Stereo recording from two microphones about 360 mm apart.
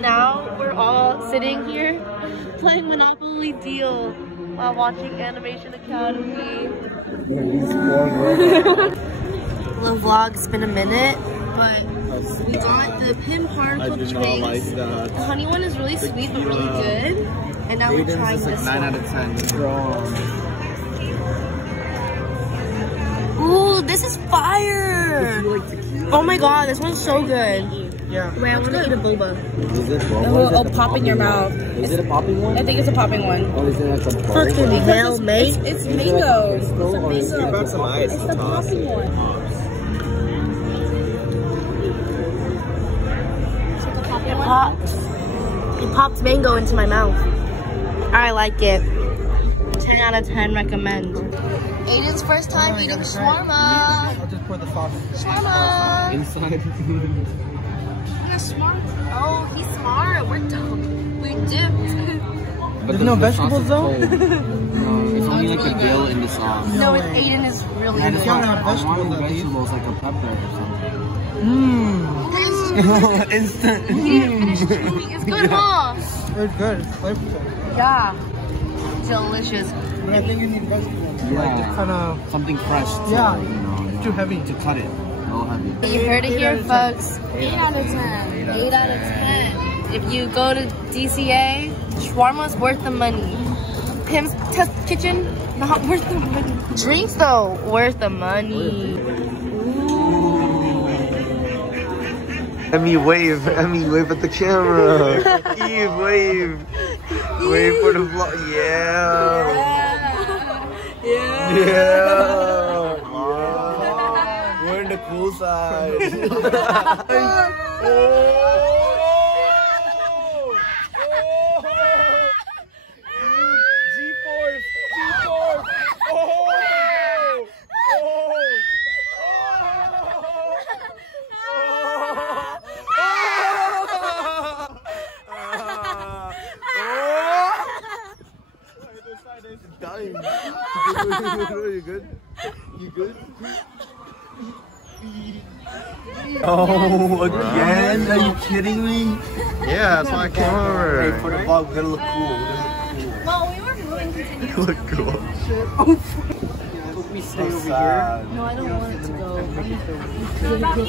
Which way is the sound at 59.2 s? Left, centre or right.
Centre.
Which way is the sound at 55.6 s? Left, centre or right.
Centre.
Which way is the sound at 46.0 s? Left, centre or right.
Centre.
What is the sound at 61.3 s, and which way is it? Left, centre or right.
Speech, centre.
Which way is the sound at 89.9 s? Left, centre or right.
Centre.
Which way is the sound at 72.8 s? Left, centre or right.
Right.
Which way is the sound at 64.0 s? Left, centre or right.
Centre.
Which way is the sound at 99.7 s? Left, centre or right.
Centre.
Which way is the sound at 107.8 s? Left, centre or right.
Centre.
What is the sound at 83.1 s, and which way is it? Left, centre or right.
Speech, centre.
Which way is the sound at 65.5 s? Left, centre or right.
Right.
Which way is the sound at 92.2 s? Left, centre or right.
Centre.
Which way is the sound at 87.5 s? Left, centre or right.
Centre.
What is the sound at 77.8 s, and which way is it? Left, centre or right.
Speech, centre.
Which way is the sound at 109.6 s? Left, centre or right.
Right.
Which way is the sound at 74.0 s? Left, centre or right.
Centre.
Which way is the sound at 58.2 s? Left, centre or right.
Centre.